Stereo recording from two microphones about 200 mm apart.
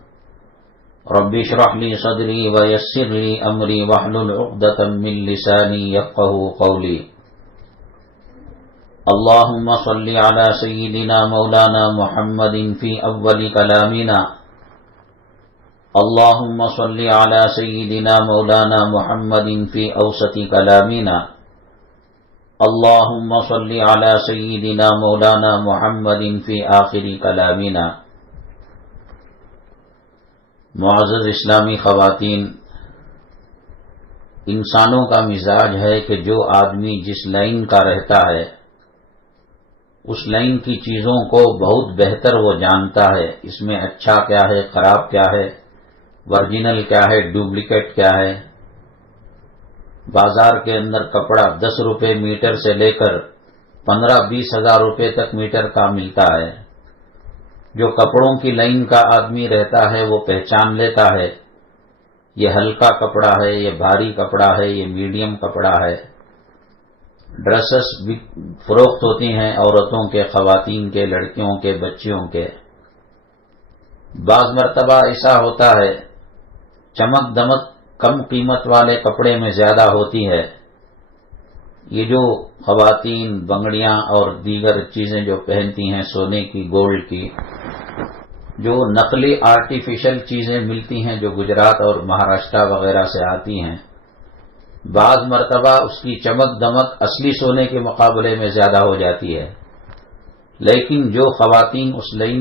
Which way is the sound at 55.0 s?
25° left (ahead or behind).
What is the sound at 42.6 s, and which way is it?
Speech, 30° left (ahead or behind).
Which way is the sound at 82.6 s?
30° left (ahead or behind).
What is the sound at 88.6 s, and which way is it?
A man's voice, 35° left (ahead or behind).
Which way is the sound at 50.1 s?
35° left (ahead or behind).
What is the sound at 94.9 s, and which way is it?
A man's voice, 40° left (ahead or behind).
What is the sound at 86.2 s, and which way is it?
A man's voice, 35° left (ahead or behind).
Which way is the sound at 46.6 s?
25° left (ahead or behind).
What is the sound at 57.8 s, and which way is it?
Speech, 35° left (ahead or behind).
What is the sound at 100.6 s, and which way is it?
A man's voice, 30° left (ahead or behind).